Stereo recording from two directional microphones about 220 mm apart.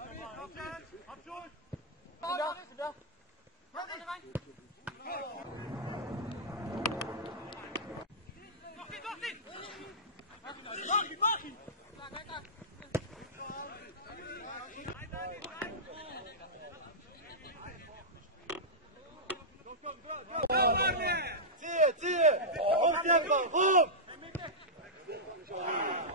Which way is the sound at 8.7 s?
Centre (ahead or behind).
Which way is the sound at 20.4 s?
45° right (ahead or behind).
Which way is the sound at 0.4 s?
Centre (ahead or behind).